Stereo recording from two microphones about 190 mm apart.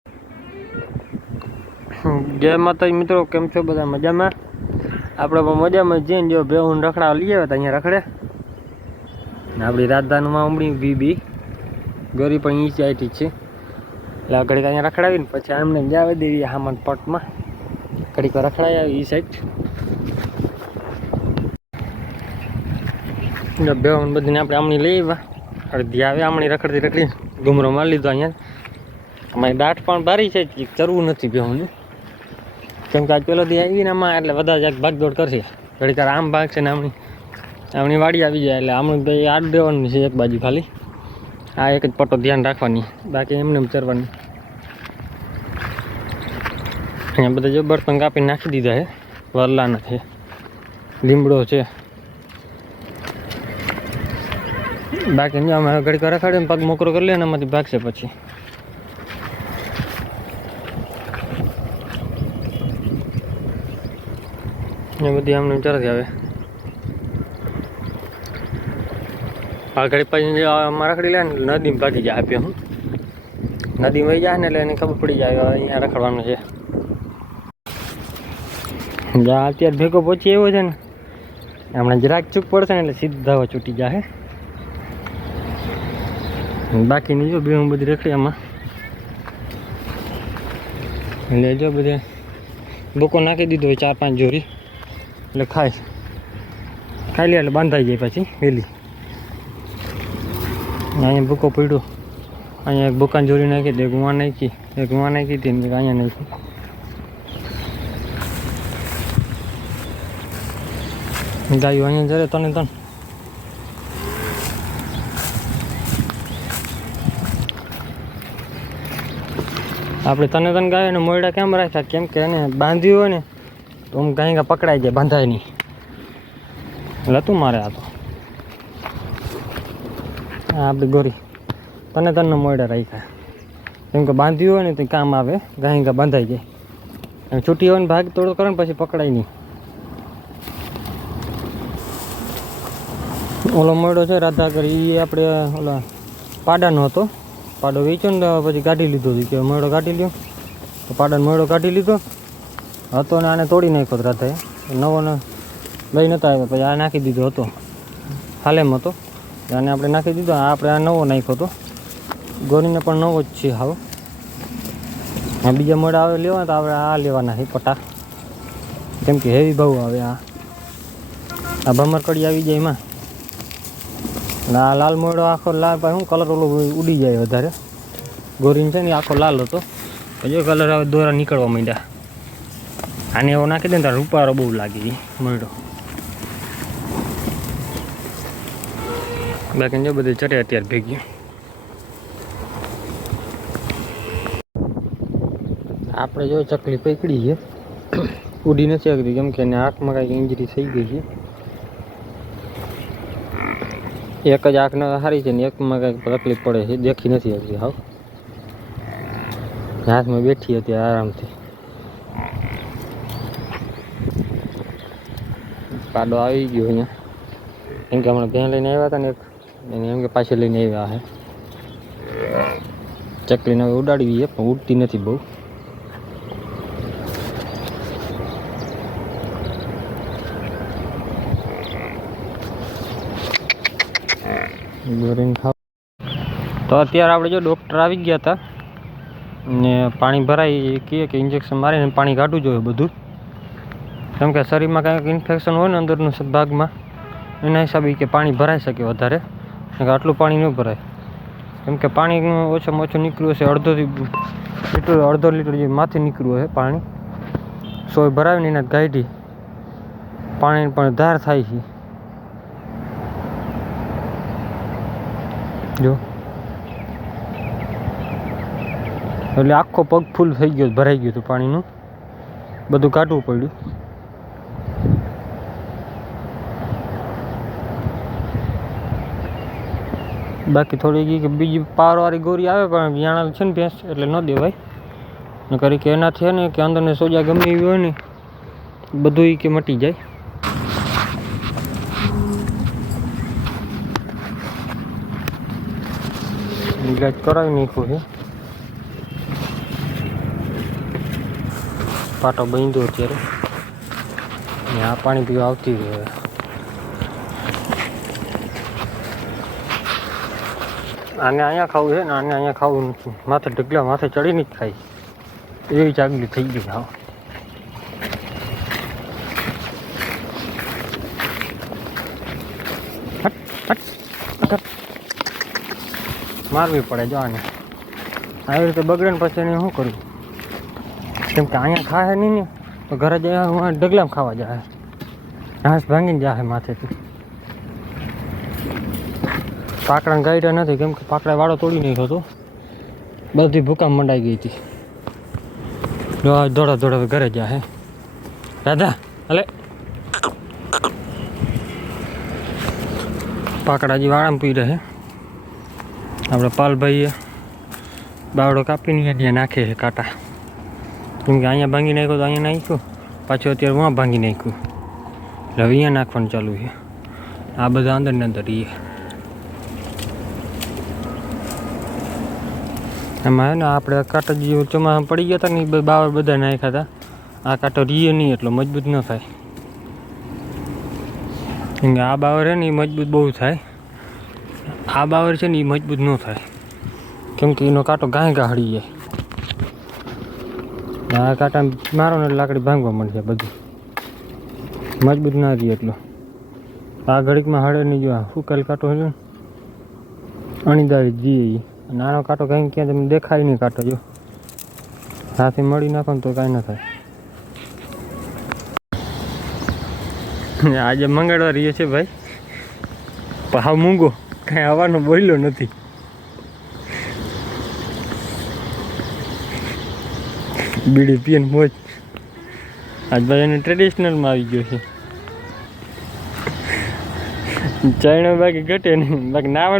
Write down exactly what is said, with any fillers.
જય માતાજી મિત્રો, કેમ છો બધા? મજામાં? આપણે પણ મજામાં જઈને જો બેહું રખડા લઈ આવ્યા હતા અહીંયા રખડે ને આપણી રાજધાનીમાં ઉમડી બીબી ગોરી પણ ઈ સાઈડ છે એટલે આ ઘડીક અહીંયા રખડાવીને પછી આમને જવા દેવી હામન પટમાં ઘડીક રખડાઈ આવી ઈ સાઈડ. બેહું બધીને આપણે આમણી લઈ આવ્યા અડધી આવે આમણી રખડતી રખડી ગુમરો મારી લીધો. અહીંયા અમારી દાંઠ પણ બારી છે, ચરવું નથી બેહુંને કેમ કે આજ પેલો દી આવીને આમાં એટલે બધા જ ભાગદોડ કરશે. ઘડીક આમ ભાગ છે ને આમની આમની વાડી આવી જાય એટલે આમનું ભાઈ આડ દેવાનું છે એક બાજુ ખાલી. આ એક જ પટ્ટો ધ્યાન રાખવાની, બાકી એમને ચરવાની. અહીંયા બધા જો બર્તન કાપીને નાખી દીધા છે, વરલાના છે, લીમડો છે. બાકી જો અમે ઘડીક રખાડીને પગ મોકરો કરી લે ને એમાંથી ભાગશે પછી. એ બધી આમને ચરતી આવે આ ઘડી પછી આમાં રખડી લે ને નદીમાં ભાગી જાય આપીએ. હું નદી વહી જાય ને એટલે એને ખબર પડી જાય અહીંયા રખડવાનું છે. જ્યાં અત્યારે ભેગો પહોંચી એવો છે ને હમણાં જરાક ચૂક પડશે ને એટલે સીધા છૂટી જાય. બાકીની જો બે હું બધી રખડી આમાં એટલે જો બધે બોકો નાખી દીધો હોય ચાર પાંચ જોરી એટલે ખાય ખાઈ લે એટલે બાંધાઈ જાય પછી વહેલી. અહીંયા ભૂકો પડ્યો, અહીંયા એક ભૂકાની જોરી નાખી દે, ગુવા નાખી એક ગુવા નાખી હતી ને અહીંયા નાખી. ગાયું અહીંયા જરે તને તન આપણે તને તને ગાયોને મોયડા કેમ રાખ્યા કેમ કે એને બાંધ્યું હોય ને તો આમ કાંઈ કાંઈ પકડાઈ જાય, બાંધાય નહીં એટલે તું મારે. આ તો હા આપણી ગોરી તને તને મોયડા રાખ્યા કેમ કે બાંધ્યું હોય ને તો કામ આવે, કાંઈ કાંઈ બાંધાઈ જાય. છૂટી હોય ને ભાગ તોડ કરે ને પછી પકડાય નહીં. ઓલો મોયડો છે રાધા કરી એ આપણે ઓલા પાડાનો હતો, પાડો વેચ્યો ને પછી કાઢી લીધો કે મોયડો કાઢી લ્યો તો પાડાનો મોયડો કાઢી લીધો હતો ને આને તોડી નાખ્યો રાધાએ. નવો ને લઈ નહોતા આવ્યો પછી આ નાખી દીધો હતો, હાલેમ હતો આને આપણે નાખી દીધો. આપણે આ નવો નાખ્યો હતો, ગોરીને પણ નવો જ છે હાવ. આ બીજા મોડા આવે લેવા તો આપણે આ લેવાના છે પટા કેમ કે હેવી ભાવ આવે. આ આ ભમર કડી આવી જાય એમાં આ લાલ મોયડો આખો લાલ ભાઈ શું કલર ઓલો ઉડી જાય વધારે. ગોરીને છે ને આખો લાલ હતો પછી કલર હવે દોરા નીકળવા માંડ્યા. આને એવો નાખી દે ને તારે રૂપારો બહુ લાગે મોયડો. બાકી જો બધું ચરે અત્યારે ભેગી. આપણે જો ચકલી પકડી છે, ઉડી નથી શકતી કેમ કે એને આંખમાં કાંઈક ઇન્જરી થઈ ગઈ છે. એક જ આંખ સારી છે ને એકમાં કાંઈક તકલીફ પડે છે, દેખી નથી આવતી હાવ. હાથમાં બેઠી હતી આરામથી. પાડો આવી ગયો અહીંયા કેમ કે હમણાં ભેં લઈને આવ્યા હતા ને એક એને એમ કે પાછી લઈને આવ્યા છે ચકલીને હવે ઉડાડવી છે પણ ઉડતી નથી બહુ. તો અત્યારે આપણે જો ડૉક્ટર આવી ગયા હતા ને પાણી ભરાઈ કહે કે ઇન્જેક્શન મારીને પાણી કાઢવું જોઈએ બધું, કેમ કે શરીરમાં કાંઈક ઇન્ફેક્શન હોય ને અંદરનું ભાગમાં એના હિસાબે કે પાણી ભરાઈ શકે વધારે, કે આટલું પાણી ન ભરાય, કેમ કે પાણીનું ઓછામાં ઓછું નીકળ્યું હશે અડધોથી લીટર અડધો લીટર જે માથે નીકળ્યું હશે પાણી. સોય ભરાવીને એને ગાઢી પાણી પણ ધાર થાય છે. જો એટલે આખો પગ ફૂલ થઈ ગયો, ભરાઈ ગયું હતું પાણીનું, બધું કાઢવું પડ્યું. બાકી થોડી કે બીજી પાવરવાળી ગોળી આવે પણ વિયાણા છે ને ભેંસ એટલે ન દેવાય ને કરી કે એનાથી ને કે અંદરને સોજા ગમે એવી હોય ને બધું કે મટી જાય. ઇલાજ કરાવી નાખ્યું છે, પાટો બાંધ્યો અત્યારે ને આ પાણી પીવા આવતી રહે. આને અહીંયા ખાવું છે ને આને અહીંયા ખાવું નથી, માથે ઢગલા માથે ચડીને જ ખાય એવી ચાગલી થઈ ગઈ. હા મારવી પડે જો આને, આવી રીતે બગડે ને પછી એને શું કરવું, કેમ કે અહીંયા ખાય નહીં ને તો ઘરે જાય ઢગલામાં ખાવા જાય, ઘાસ ભાંગીને જાય માથેથી. પાકડાને ગાઈડા નથી કેમ કે પાકડા વાળો તોડી નાખ્યો હતો, બધી ભૂકા મંડાઈ ગઈ હતી. જો દોડા દોડા ઘરે જાય રાધા હલે પાકડાજી વાળામાં પી રહે. આપણે પાલભાઈએ બાવડો કાપીને ત્યાં નાખે છે કાંટા, કેમ કે અહીંયા ભાંગી નાખ્યો તો અહીંયા નાખ્યું, પાછું અત્યારે વાં ભાંગી નાખ્યું એટલે હવે અહીંયા નાખવાનું ચાલુ છે. આ બધા અંદર ને અંદર એ એમાં ને આપણે કાંટા જે ચોમાસા પડી ગયા હતા ને એ બાવળ બધા નાખ્યા હતા. આ કાંટો રીએ નહીં એટલો મજબૂત ન થાય, કેમ કે આ બાવર છે ને એ મજબૂત બહુ થાય, આ બાવર છે ને એ મજબૂત ન થાય કેમ કે એનો કાંટો ગાય ગાહડી જાય. આ કાંટા મારો ને લાકડી ભાંગવા મળશે, બધું મજબૂત ના રહે એટલો. આ ઘડીકમાં હળે નહીં જો ફૂકેલ કાંટો છે અણીદારી જઈએ, નાનો કાંટો કંઈ ક્યાં તમને દેખાય નહીં, કાંટો જો સાથે મળી નાખો ને તો કાંઈ ના થાય. આજે મંગળવાર રહીએ છે ભાઈ, હાવ મૂંગો કાંઈ હવાનો બોલ્યો નથી. બીડી પીએ ને મોજ. આજ ભાઈ એને ટ્રેડિશનલમાં આવી ગયો છે, ચાઈનો બાકી ઘટે નહીં, બાકી નાવા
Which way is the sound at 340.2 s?
20° left (ahead or behind).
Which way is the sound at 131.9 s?
15° right (ahead or behind).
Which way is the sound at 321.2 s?
Centre (ahead or behind).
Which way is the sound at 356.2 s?
5° left (ahead or behind).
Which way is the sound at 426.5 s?
10° left (ahead or behind).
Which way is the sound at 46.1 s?
Centre (ahead or behind).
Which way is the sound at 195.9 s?
10° right (ahead or behind).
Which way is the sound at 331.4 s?
15° right (ahead or behind).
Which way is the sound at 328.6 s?
10° right (ahead or behind).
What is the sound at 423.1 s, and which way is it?
Speech, 10° left (ahead or behind).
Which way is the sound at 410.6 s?
10° left (ahead or behind).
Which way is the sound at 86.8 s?
15° left (ahead or behind).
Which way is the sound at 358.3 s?
10° left (ahead or behind).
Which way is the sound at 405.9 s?
15° right (ahead or behind).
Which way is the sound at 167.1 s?
15° right (ahead or behind).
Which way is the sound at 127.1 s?
10° left (ahead or behind).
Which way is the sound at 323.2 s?
15° right (ahead or behind).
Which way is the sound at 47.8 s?
5° left (ahead or behind).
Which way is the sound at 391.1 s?
10° right (ahead or behind).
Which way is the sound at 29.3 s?
10° left (ahead or behind).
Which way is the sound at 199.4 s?
5° right (ahead or behind).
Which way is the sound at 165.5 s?
10° right (ahead or behind).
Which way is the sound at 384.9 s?
Centre (ahead or behind).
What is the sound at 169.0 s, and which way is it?
Speech, 10° right (ahead or behind).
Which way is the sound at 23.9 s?
20° left (ahead or behind).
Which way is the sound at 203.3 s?
80° left.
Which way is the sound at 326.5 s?
5° right (ahead or behind).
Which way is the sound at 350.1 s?
35° left (ahead or behind).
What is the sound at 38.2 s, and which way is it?
Speech, 25° left (ahead or behind).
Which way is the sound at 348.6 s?
25° left (ahead or behind).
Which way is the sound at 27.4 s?
Centre (ahead or behind).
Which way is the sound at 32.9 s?
15° left (ahead or behind).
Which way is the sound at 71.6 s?
10° left (ahead or behind).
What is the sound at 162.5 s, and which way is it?
Speech, 20° right (ahead or behind).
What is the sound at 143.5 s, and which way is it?
Speech, 15° right (ahead or behind).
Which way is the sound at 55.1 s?
15° left (ahead or behind).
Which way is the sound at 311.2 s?
10° left (ahead or behind).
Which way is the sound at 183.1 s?
Centre (ahead or behind).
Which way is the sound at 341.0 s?
10° right (ahead or behind).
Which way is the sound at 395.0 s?
15° right (ahead or behind).